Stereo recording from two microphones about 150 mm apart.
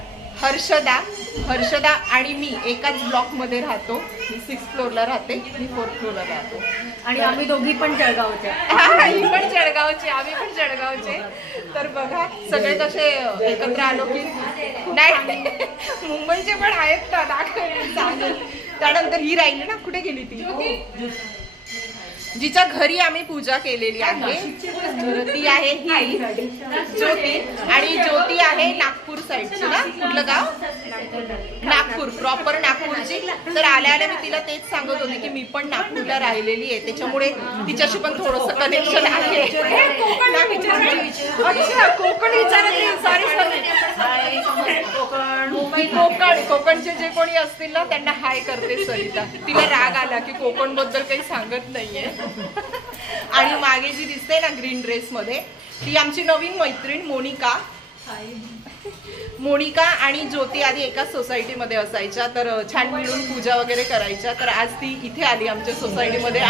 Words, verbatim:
हर्षदा हर्षदा आणि मी एकाच ब्लॉकमध्ये राहतो. मी सिक्स फ्लोअरला राहते, मी फोर्थ फ्लोअरला राहतो. आणि आम्ही दोघी पण जळगावच्या. मी पण जळगावचे, आम्ही पण जळगावचे. तर बघा सगळे तसे एकत्र आलो की नाही, मुंबईचे पण आहेत ना. त्यानंतर ही राहिली ना, कुठे गेली ती जिच्या घरी आम्ही पूजा केलेली आहे, ती आहे ही ज्योती. आणि ज्योती आहे नागपूर साईडची ना, कुठलं गाव? नागपूर, प्रॉपर नागपूरची. तर आल्या आल्या मी तिला तेच सांगत होते की मी पण नागपूरला राहिलेली आहे, त्याच्यामुळे तिच्याशी पण थोडंसं कनेक्शन आहे. अच्छा, कोकण विचारत. सॉरी सॉरी, कोकण कोकणचे जे कोणी असतील ना त्यांना हाय करते सरिता. तिला राग आला की कोकण बद्दल काही सांगत नाहीये. आणि मागे जी दिसते ना ग्रीन ड्रेस मध्ये, ती आमची नवीन मैत्रीण मोनिका. मोनिका आणि ज्योती आधी एकाच सोसायटीमध्ये असायच्या, तर छान मिळून पूजा वगैरे करायच्या. तर आज ती इथे आली आमच्या सोसायटीमध्ये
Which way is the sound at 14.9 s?
Centre (ahead or behind).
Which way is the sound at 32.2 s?
Centre (ahead or behind).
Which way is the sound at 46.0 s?
5° right (ahead or behind).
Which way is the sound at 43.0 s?
5° right (ahead or behind).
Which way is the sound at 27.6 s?
5° right (ahead or behind).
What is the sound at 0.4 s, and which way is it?
A woman's voice, centre (ahead or behind).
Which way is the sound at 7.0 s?
15° left (ahead or behind).